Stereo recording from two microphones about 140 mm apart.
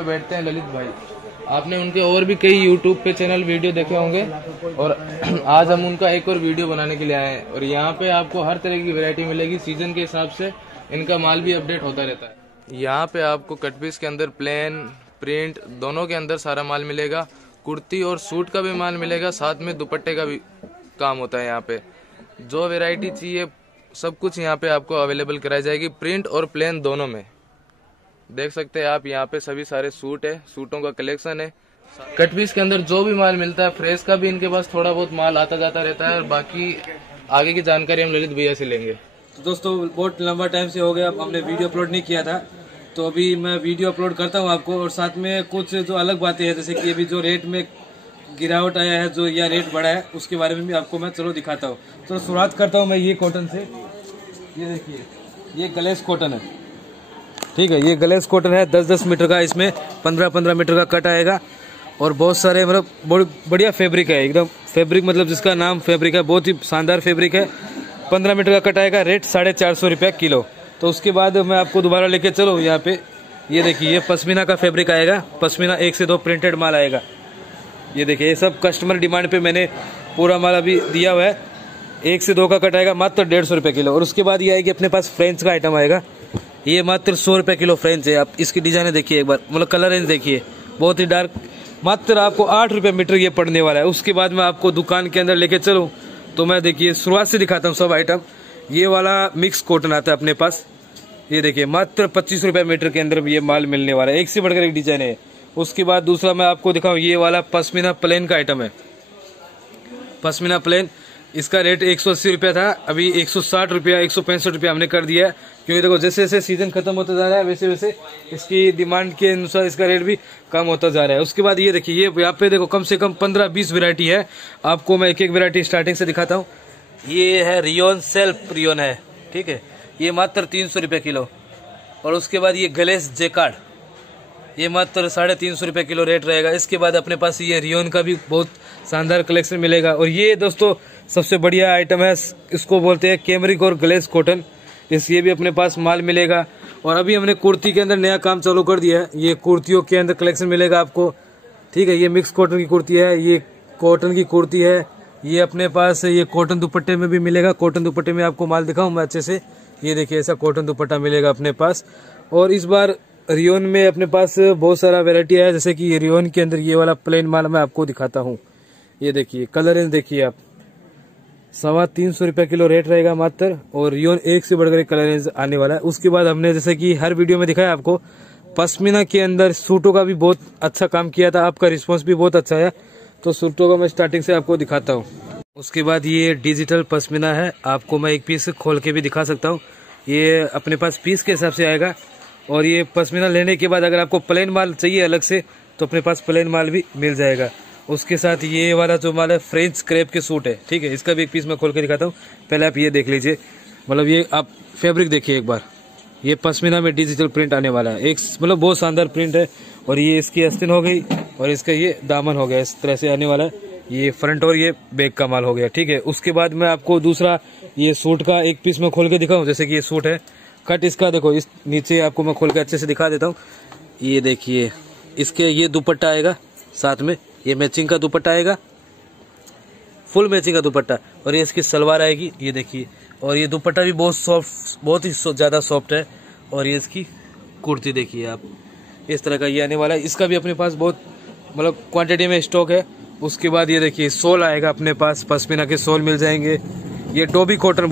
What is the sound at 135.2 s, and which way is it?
A man's voice, 5° right (ahead or behind).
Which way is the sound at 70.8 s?
25° right (ahead or behind).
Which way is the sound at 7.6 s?
45° right (ahead or behind).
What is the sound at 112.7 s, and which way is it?
A man's voice, 5° right (ahead or behind).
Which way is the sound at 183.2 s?
35° right (ahead or behind).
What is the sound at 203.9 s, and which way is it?
A man's voice, 35° right (ahead or behind).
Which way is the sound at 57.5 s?
35° left (ahead or behind).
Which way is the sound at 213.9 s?
25° right (ahead or behind).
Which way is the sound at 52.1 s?
15° left (ahead or behind).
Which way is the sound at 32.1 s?
25° right (ahead or behind).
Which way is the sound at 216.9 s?
40° right (ahead or behind).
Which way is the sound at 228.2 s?
20° right (ahead or behind).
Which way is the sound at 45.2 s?
5° right (ahead or behind).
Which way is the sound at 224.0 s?
30° right (ahead or behind).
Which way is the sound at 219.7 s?
15° right (ahead or behind).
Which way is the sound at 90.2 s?
15° right (ahead or behind).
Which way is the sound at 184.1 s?
5° right (ahead or behind).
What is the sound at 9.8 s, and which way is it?
A man's voice, 60° right (ahead or behind).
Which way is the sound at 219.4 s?
30° right (ahead or behind).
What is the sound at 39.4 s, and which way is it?
Speech, centre (ahead or behind).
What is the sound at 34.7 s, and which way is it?
A man's voice, 40° right (ahead or behind).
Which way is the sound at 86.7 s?
5° right (ahead or behind).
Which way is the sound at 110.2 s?
Centre (ahead or behind).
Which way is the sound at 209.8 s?
15° right (ahead or behind).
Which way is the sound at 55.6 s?
25° left (ahead or behind).